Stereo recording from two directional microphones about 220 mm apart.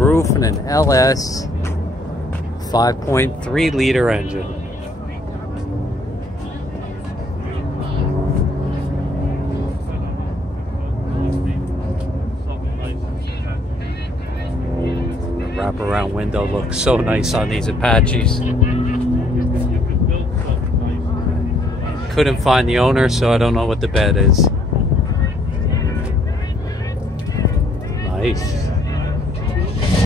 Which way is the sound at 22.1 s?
Centre (ahead or behind).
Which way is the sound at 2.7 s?
15° left (ahead or behind).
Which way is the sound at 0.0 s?
15° left (ahead or behind).